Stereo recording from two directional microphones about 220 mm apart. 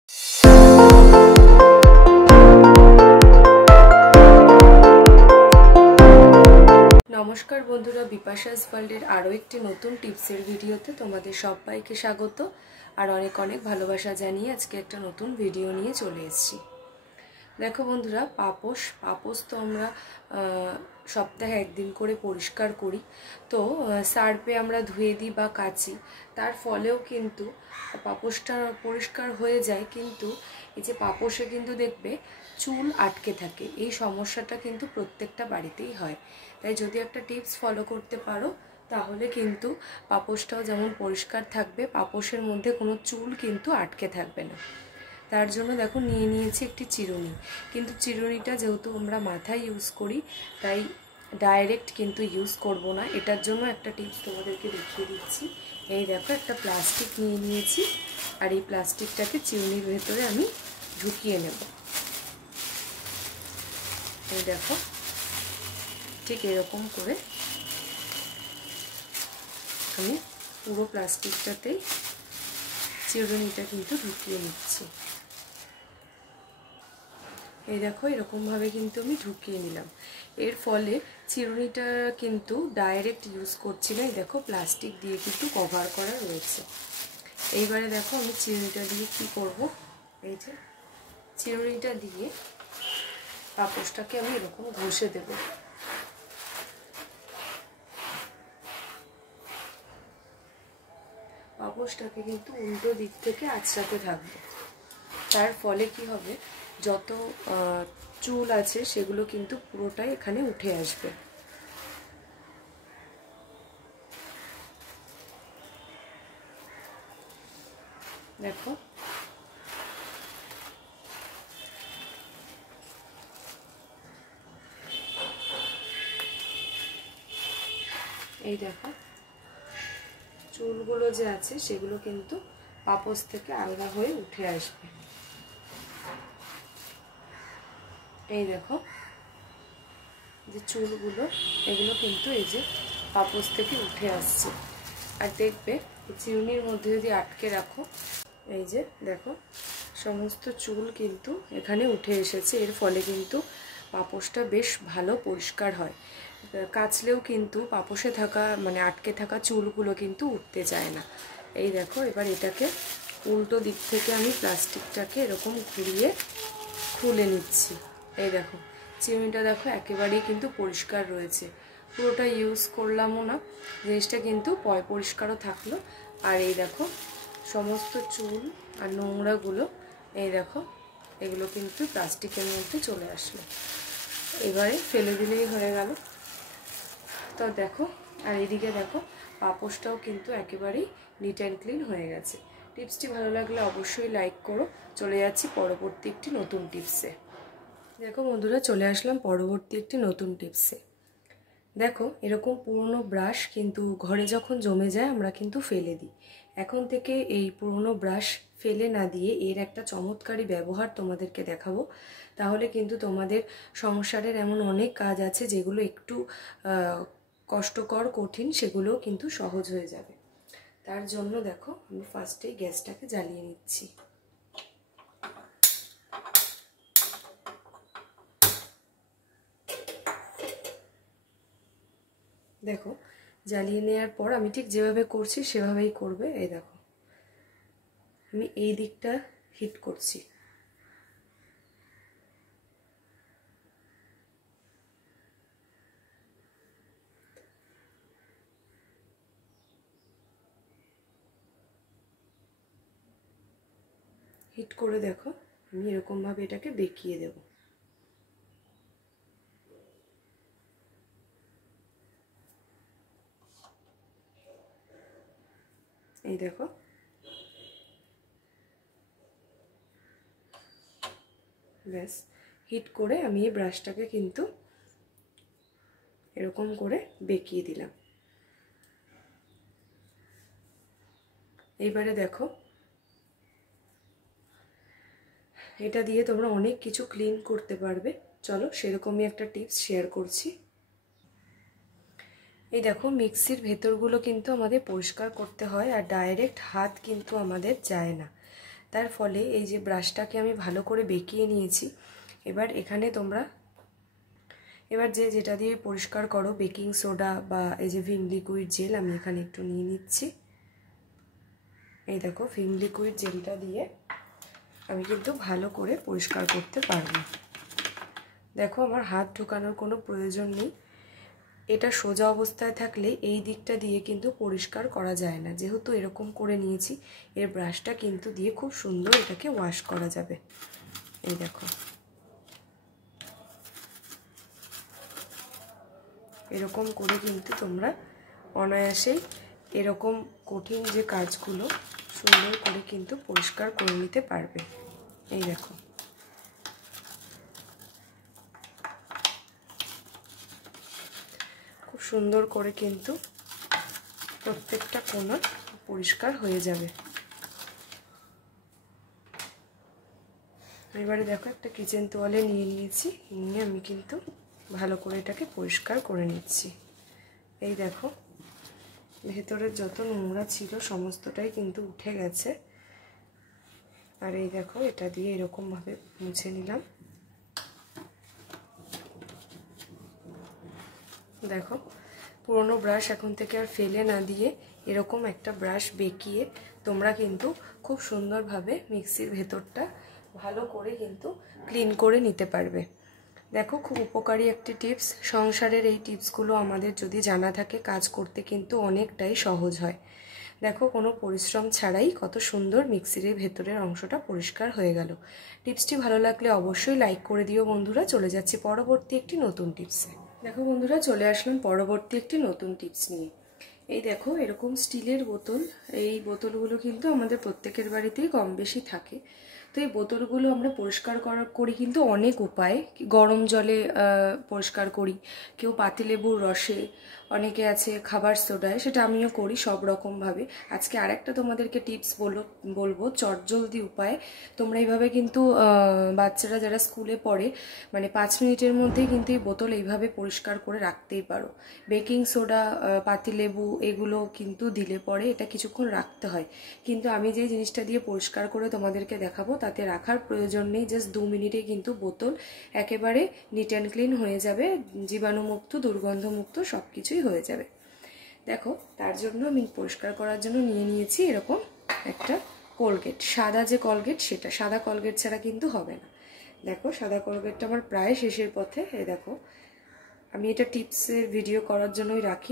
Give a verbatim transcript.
नमस्कार बंधुरा बिपाशास वर्ल्डेर आरो एकटी नतून टिप्सের ভিডিওতে তোমাদের সবাইকে স্বাগত আর অনেক অনেক ভালোবাসা জানিয়ে আজকে একটা নতুন ভিডিও নিয়ে চলে এসেছি। দেখো বন্ধুরা, পাপোশ পাপোশ তো আমরা সপ্তাহে একদিন করে পরিষ্কার করি, তো সার্ফে আমরা ধুয়ে দিই বা কাচি, তার ফলেও কিন্তু পাপোশটা পরিষ্কার হয়ে যায়, কিন্তু এই যে পাপোশে কিন্তু দেখবে চুল আটকে থাকে। এই সমস্যাটা কিন্তু প্রত্যেকটা বাড়িতেই হয়, তাই যদি একটা টিপস ফলো করতে পারো তাহলে কিন্তু পাপোশটাও যেমন পরিষ্কার থাকবে, পাপোশের মধ্যে কোনো চুল কিন্তু আটকে থাকবে না। তার জন্য দেখো নিয়ে নিয়েছি একটি চিরুনি, কিন্তু চিরুনিটা যেহেতু আমরা মাথায় ইউজ করি তাই ডাইরেক্ট কিন্তু ইউজ করব না। এটার জন্য একটা টিপস তোমাদেরকে দেখিয়ে দিচ্ছি। এই দেখো একটা প্লাস্টিক নিয়ে নিয়েছি, আর এই প্লাস্টিকটাকে চিরুনির ভেতরে আমি ঢুকিয়ে নেব। এই দেখো ঠিক এরকম করে আমি পুরো প্লাস্টিকটাতেই চিরুনিটা কিন্তু ঢুকিয়ে নিচ্ছি। এই দেখো এরকমভাবে কিন্তু আমি ঢুকিয়ে নিলাম। এর ফলে চিরুনিটা কিন্তু ডাইরেক্ট ইউজ করছি না, এই দেখো প্লাস্টিক দিয়ে কিন্তু কভার করা রয়েছে। এইবারে দেখো আমি চিরুনিটা দিয়ে কি করব, এই যে চিরুনিটা দিয়ে পাপোশটাকে আমি এরকম ঘষে দেব। পাপোশটাকে কিন্তু উল্টো দিক থেকে আঁচড়াতে থাকবে, তার ফলে কি হবে, যত চুল আছে সেগুলো কিন্তু পুরোটাই এখানে উঠে আসবে। দেখো এই দেখো চুলগুলো যে আছে সেগুলো কিন্তু পাপোশ থেকে আলাদা হয়ে উঠে আসবে। এই দেখো যে চুলগুলো এগুলো কিন্তু এই যে পাপোশ থেকে উঠে আসছে। আর দেখবে চিরুনির মধ্যে যদি আটকে রাখো, এই যে দেখো সমস্ত চুল কিন্তু এখানে উঠে এসেছে। এর ফলে কিন্তু পাপোশটা বেশ ভালো পরিষ্কার হয়। কাচলেও কিন্তু পাপোশে থাকা মানে আটকে থাকা চুলগুলো কিন্তু উঠতে চায় না। এই দেখো এবার এটাকে উল্টো দিক থেকে আমি প্লাস্টিকটাকে এরকম ঘুরিয়ে খুলে নিচ্ছি। এই দেখো চিরুনিটা দেখো একেবারেই কিন্তু পরিষ্কার রয়েছে, পুরোটা ইউজ করলামও না, জিনিসটা কিন্তু পয় পরিষ্কারও থাকলো। আর এই দেখো সমস্ত চুল আর নোংরাগুলো এই দেখো এগুলো কিন্তু প্লাস্টিকের মধ্যে চলে আসলো, এবারে ফেলে দিলেই হয়ে গেল। তো দেখো আর এদিকে দেখো পাপোশটাও কিন্তু একেবারেই নিট অ্যান্ড ক্লিন হয়ে গেছে। টিপসটি ভালো লাগলে অবশ্যই লাইক করো। চলে যাচ্ছি পরবর্তী একটি নতুন টিপসে। দেখো বন্ধুরা, চলে আসলাম পরবর্তী একটি নতুন টিপসে। দেখো এরকম পুরনো ব্রাশ কিন্তু ঘরে যখন জমে যায় আমরা কিন্তু ফেলে দিই। এখন থেকে এই পুরনো ব্রাশ ফেলে না দিয়ে এর একটা চমৎকারী ব্যবহার তোমাদেরকে দেখাবো। তাহলে কিন্তু তোমাদের সংসারের এমন অনেক কাজ আছে যেগুলো একটু কষ্টকর কঠিন, সেগুলোও কিন্তু সহজ হয়ে যাবে। তার জন্য দেখো আমি ফার্স্টেই গ্যাসটাকে জ্বালিয়ে নিচ্ছি। দেখো জ্বালিয়ে নেওয়ার পর আমি ঠিক যেভাবে করছি সেভাবেই করবে। এই দেখো আমি এই দিকটা হিট করছি। হিট করে দেখো, আমি এরকমভাবে এটাকে বেঁকিয়ে দেব। এই দেখো, ব্যাস হিট করে আমি এই ব্রাশটাকে কিন্তু এরকম করে বেঁকিয়ে দিলাম। এইবারে দেখো, এটা দিয়ে তোমরা অনেক কিছু ক্লিন করতে পারবে। চলো সেরকমই একটা টিপস শেয়ার করছি। এই দেখো, মিক্সির ভেতরগুলো কিন্তু আমাদের পরিষ্কার করতে হয়, আর ডাইরেক্ট হাত কিন্তু আমাদের যায় না। তার ফলে এই যে ব্রাশটাকে আমি ভালো করে বেঁকিয়ে নিয়েছি। এবার এখানে তোমরা এবার যে যেটা দিয়ে পরিষ্কার করো, বেকিং সোডা বা এই যে ভিম লিকুইড জেল, আমি এখানে একটু নিয়ে নিচ্ছি। এই দেখো, ভিম লিকুইড জেলটা দিয়ে আমি কিন্তু ভালো করে পরিষ্কার করতে পারবো। দেখো, আমার হাত ঢোকানোর কোনো প্রয়োজন নেই। এটা সোজা অবস্থায় থাকলে এই দিকটা দিয়ে কিন্তু পরিষ্কার করা যায় না। যেহেতু এরকম করে নিয়েছি, এর ব্রাশটা কিন্তু দিয়ে খুব সুন্দর এটাকে ওয়াশ করা যাবে। এই দেখো, এরকম করে কিন্তু তোমরা অনায়াসেই এরকম কঠিন যে কাজগুলো সুন্দর করে কিন্তু পরিষ্কার করে নিতে পারবে। এই দেখো, খুব সুন্দর করে কিন্তু প্রত্যেকটা কোণা পরিষ্কার হয়ে যাবে। এবারে দেখো, একটা কিচেন তোয়ালে নিয়ে নিয়েছি, নিয়ে আমি কিন্তু ভালো করে এটাকে পরিষ্কার করে নিচ্ছি। এই দেখো, ভেতরের যত নোংরা ছিল সমস্তটাই কিন্তু উঠে গেছে। আর এই দেখো, এটা দিয়ে এরকমভাবে মুছে নিলাম। দেখো, পুরনো ব্রাশ এখন থেকে আর ফেলে না দিয়ে এরকম একটা ব্রাশ বেঁকিয়ে তোমরা কিন্তু খুব সুন্দরভাবে মিক্সির ভেতরটা ভালো করে কিন্তু ক্লিন করে নিতে পারবে। দেখো, খুব উপকারী একটি টিপস। সংসারের এই টিপসগুলো আমাদের যদি জানা থাকে, কাজ করতে কিন্তু অনেকটাই সহজ হয়। দেখো, কোনো পরিশ্রম ছাড়াই কত সুন্দর মিক্সির ভেতরের অংশটা পরিষ্কার হয়ে গেল। টিপসটি ভালো লাগলে অবশ্যই লাইক করে দিও বন্ধুরা। চলে যাচ্ছি পরবর্তী একটি নতুন টিপসে। দেখো বন্ধুরা, চলে আসলাম পরবর্তী একটি নতুন টিপস নিয়ে। এই দেখো, এরকম স্টিলের বোতল, এই বোতলগুলো কিন্তু আমাদের প্রত্যেকের বাড়িতেই কম বেশি থাকে। তো এই বোতলগুলো আমরা পরিষ্কার করি কিন্তু অনেক উপায়ে। গরম জলে পরিষ্কার করি, কেউ পাতিলেবুর রসে, অনেকে আছে খাবার সোডায়, সেটা আমিও করি সব রকমভাবে। আজকে আরেকটা তোমাদেরকে টিপস বলবো বলবো চটজলদি উপায়। তোমরা এইভাবে কিন্তু বাচ্চারা যারা স্কুলে পড়ে, মানে পাঁচ মিনিটের মধ্যেই কিন্তু এই বোতল এইভাবে পরিষ্কার করে রাখতেই পারো। বেকিং সোডা, পাতিলেবু এগুলো কিন্তু দিলে পরে এটা কিছুক্ষণ রাখতে হয়, কিন্তু আমি যেই জিনিসটা দিয়ে পরিষ্কার করে তোমাদেরকে দেখাবো তাতে রাখার প্রয়োজন নেই। জাস্ট দু মিনিটে কিন্তু বোতল একেবারে নিট অ্যান্ড ক্লিন হয়ে যাবে, জীবাণুমুক্ত, দুর্গন্ধমুক্ত সব কিছুই হয়ে যাবে। দেখো, তার জন্য আমি পরিষ্কার করার জন্য নিয়ে নিয়েছি এরকম একটা কোলগেট, সাদা যে কলগেট সেটা। সাদা কলগেট ছাড়া কিন্তু হবে না। দেখো, সাদা কলগেটটা আমার প্রায় শেষের পথে। এই দেখো, আমি এটা টিপসের ভিডিও করার জন্যই রাখি।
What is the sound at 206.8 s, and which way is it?
Speech, 45° left (ahead or behind).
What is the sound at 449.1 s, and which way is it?
A woman's voice, 45° left (ahead or behind).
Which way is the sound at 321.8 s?
50° left (ahead or behind).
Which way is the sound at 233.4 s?
45° left (ahead or behind).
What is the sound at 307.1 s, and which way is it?
Speech, 45° left (ahead or behind).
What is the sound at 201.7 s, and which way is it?
Speech, 50° left (ahead or behind).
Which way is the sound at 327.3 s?
45° left (ahead or behind).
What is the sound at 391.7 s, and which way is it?
A woman's voice, 50° left (ahead or behind).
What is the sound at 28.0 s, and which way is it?
A woman's voice, 45° left (ahead or behind).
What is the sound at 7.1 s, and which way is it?
Music, 45° left (ahead or behind).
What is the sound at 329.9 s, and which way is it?
Speech, 55° left (ahead or behind).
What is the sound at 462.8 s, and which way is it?
A woman's voice, 40° left (ahead or behind).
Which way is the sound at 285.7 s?
45° left (ahead or behind).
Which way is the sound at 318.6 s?
45° left (ahead or behind).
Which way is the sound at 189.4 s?
45° left (ahead or behind).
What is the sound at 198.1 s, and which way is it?
Speech, 50° left (ahead or behind).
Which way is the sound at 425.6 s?
55° left (ahead or behind).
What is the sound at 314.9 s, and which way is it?
Speech, 40° left (ahead or behind).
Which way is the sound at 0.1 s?
Centre (ahead or behind).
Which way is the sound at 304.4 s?
50° left (ahead or behind).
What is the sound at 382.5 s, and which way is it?
A woman's voice, 45° left (ahead or behind).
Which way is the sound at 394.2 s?
45° left (ahead or behind).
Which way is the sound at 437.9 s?
45° left (ahead or behind).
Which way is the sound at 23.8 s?
45° left (ahead or behind).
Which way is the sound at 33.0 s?
45° left (ahead or behind).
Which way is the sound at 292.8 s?
45° left (ahead or behind).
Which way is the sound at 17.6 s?
45° left (ahead or behind).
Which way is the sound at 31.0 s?
40° left (ahead or behind).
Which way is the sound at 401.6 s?
45° left (ahead or behind).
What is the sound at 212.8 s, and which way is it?
Speech, 45° left (ahead or behind).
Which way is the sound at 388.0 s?
40° left (ahead or behind).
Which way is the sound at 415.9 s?
45° left (ahead or behind).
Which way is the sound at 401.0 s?
45° left (ahead or behind).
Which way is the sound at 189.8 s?
45° left (ahead or behind).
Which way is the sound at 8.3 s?
45° left (ahead or behind).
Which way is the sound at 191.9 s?
45° left (ahead or behind).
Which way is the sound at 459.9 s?
45° left (ahead or behind).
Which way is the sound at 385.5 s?
55° left (ahead or behind).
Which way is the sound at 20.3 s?
45° left (ahead or behind).